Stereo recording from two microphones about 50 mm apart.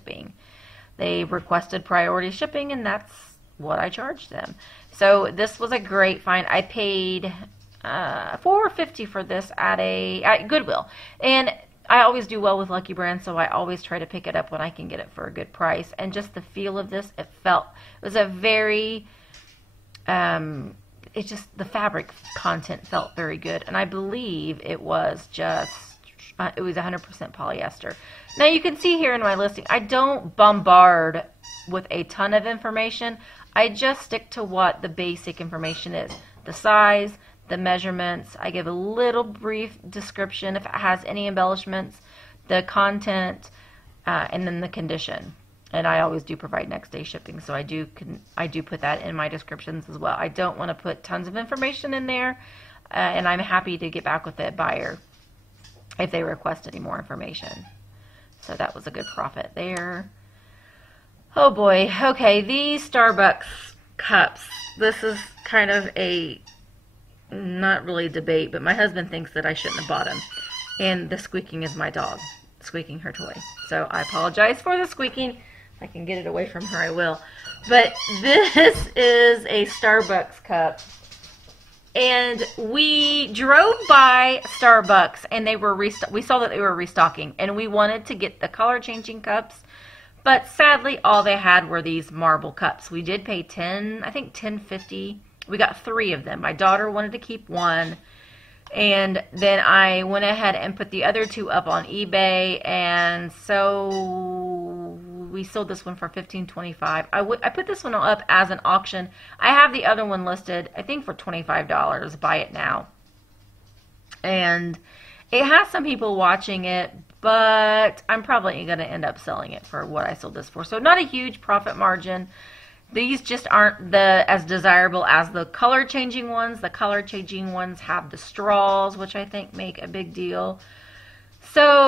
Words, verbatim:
shipping. They requested priority shipping, and that's what I charged them. So this was a great find. I paid uh, four fifty for this at a at Goodwill, and I always do well with Lucky Brand, so I always try to pick it up when I can get it for a good price. And just the feel of this, it felt it was a very um, it just the fabric content felt very good, and I believe it was just uh, it was one hundred percent polyester. Now you can see here in my listing, I don't bombard with a ton of information. I just stick to what the basic information is. The size, the measurements. I give a little brief description if it has any embellishments, the content, uh, and then the condition. And I always do provide next day shipping, so I do can, I do put that in my descriptions as well. I don't want to put tons of information in there, uh, and I'm happy to get back with the buyer if they request any more information. So that was a good profit there. Oh boy. Okay, these Starbucks cups. This is kind of a, not really debate, but my husband thinks that I shouldn't have bought them. And the squeaking is my dog, squeaking her toy. So I apologize for the squeaking. If I can get it away from her, I will. But this is a Starbucks cup. And we drove by Starbucks, and they were restock we saw that they were restocking, and we wanted to get the color changing cups. But sadly, all they had were these marble cups. We did pay ten, I think ten fifty. We got three of them. My daughter wanted to keep one. And then I went ahead and put the other two up on eBay. And so we sold this one for fifteen twenty-five. I, w I put this one up as an auction. I have the other one listed, I think, for twenty-five dollars. Buy it now. And it has some people watching it, but I'm probably going to end up selling it for what I sold this for. So not a huge profit margin. These just aren't the as desirable as the color changing ones. The color changing ones have the straws, which I think make a big deal. So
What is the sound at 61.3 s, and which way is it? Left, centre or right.
A woman's voice, centre.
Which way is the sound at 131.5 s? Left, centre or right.
Centre.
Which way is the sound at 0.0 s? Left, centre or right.
Centre.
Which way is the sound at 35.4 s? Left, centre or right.
Centre.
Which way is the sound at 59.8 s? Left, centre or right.
Centre.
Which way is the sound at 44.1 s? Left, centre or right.
Centre.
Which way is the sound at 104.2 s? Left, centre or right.
Centre.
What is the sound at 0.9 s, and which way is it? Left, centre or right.
Speech, centre.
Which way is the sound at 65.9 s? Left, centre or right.
Centre.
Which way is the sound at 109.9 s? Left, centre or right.
Centre.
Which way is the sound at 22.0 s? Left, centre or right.
Centre.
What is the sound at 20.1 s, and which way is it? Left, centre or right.
Speech, centre.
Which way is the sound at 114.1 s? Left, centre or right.
Centre.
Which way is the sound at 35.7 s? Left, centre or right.
Centre.